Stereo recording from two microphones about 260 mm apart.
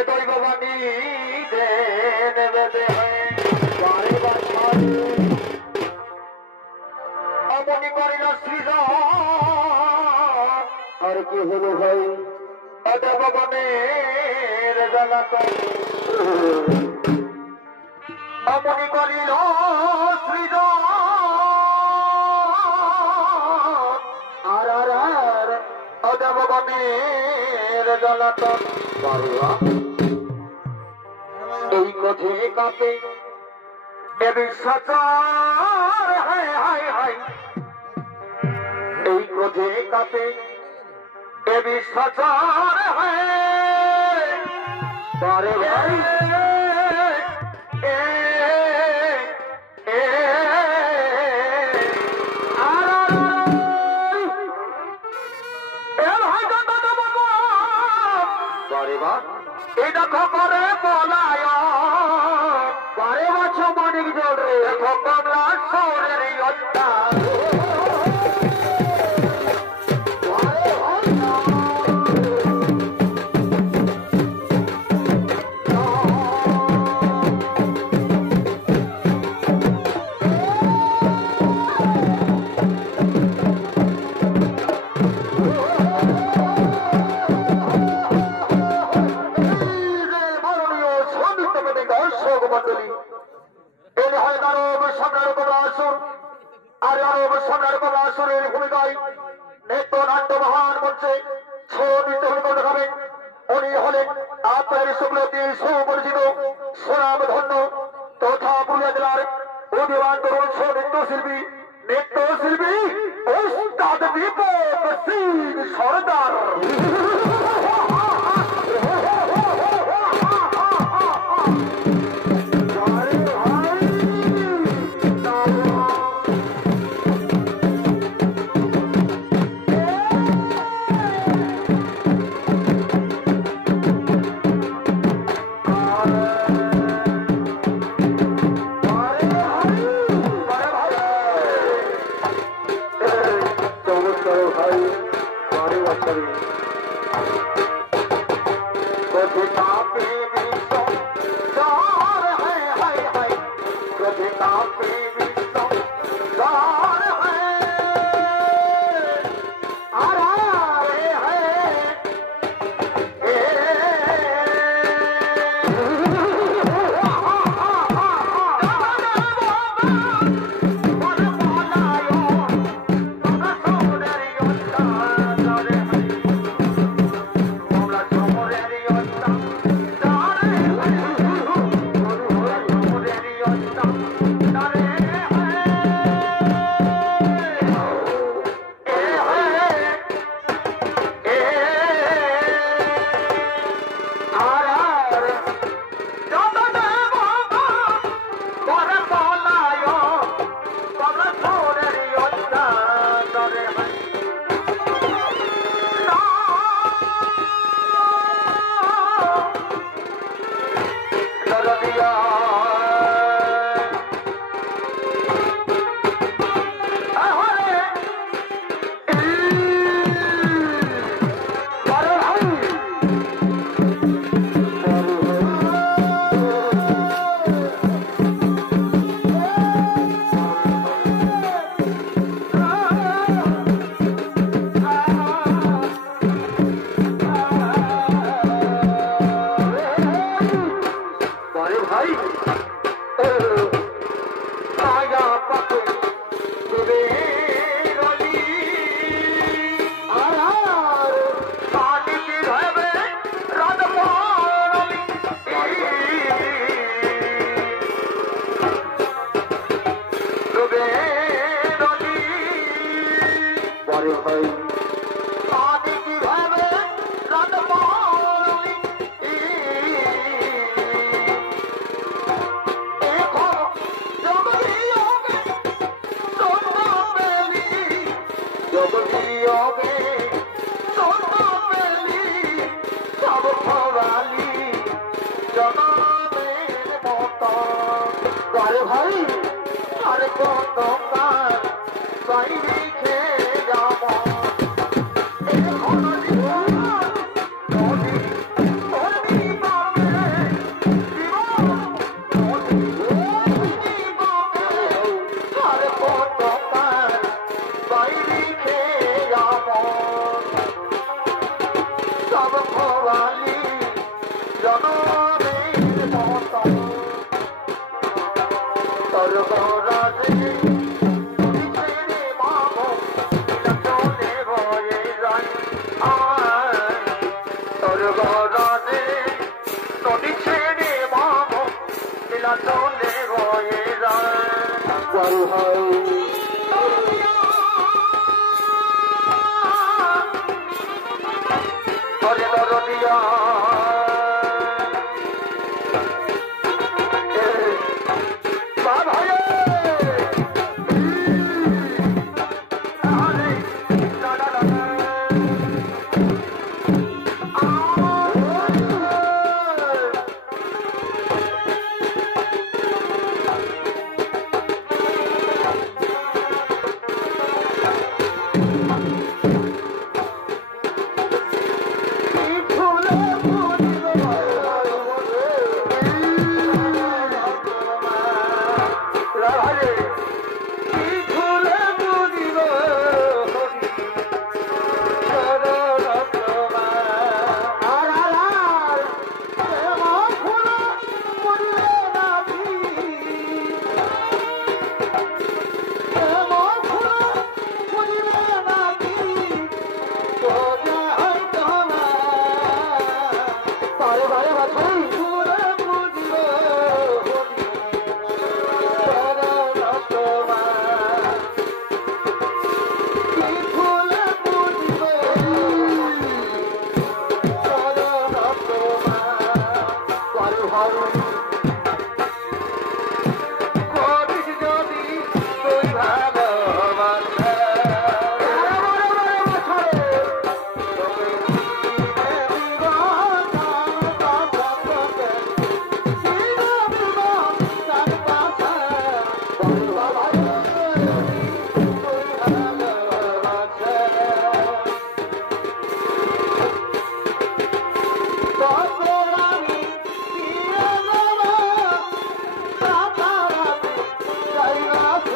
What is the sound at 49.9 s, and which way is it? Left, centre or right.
Music, centre.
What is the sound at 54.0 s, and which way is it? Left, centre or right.
Shofar, centre.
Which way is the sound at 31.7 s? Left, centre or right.
Right.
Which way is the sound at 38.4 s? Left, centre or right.
Left.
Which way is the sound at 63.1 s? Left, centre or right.
Centre.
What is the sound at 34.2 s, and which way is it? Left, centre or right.
Music, centre.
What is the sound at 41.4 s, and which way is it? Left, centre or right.
Music, centre.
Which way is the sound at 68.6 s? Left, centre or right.
Left.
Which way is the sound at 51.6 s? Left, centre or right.
Left.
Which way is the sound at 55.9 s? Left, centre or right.
Centre.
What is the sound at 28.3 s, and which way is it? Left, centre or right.
Music, left.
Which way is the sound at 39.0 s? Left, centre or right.
Centre.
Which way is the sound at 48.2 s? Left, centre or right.
Centre.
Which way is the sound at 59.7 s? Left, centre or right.
Centre.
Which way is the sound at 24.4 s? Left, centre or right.
Centre.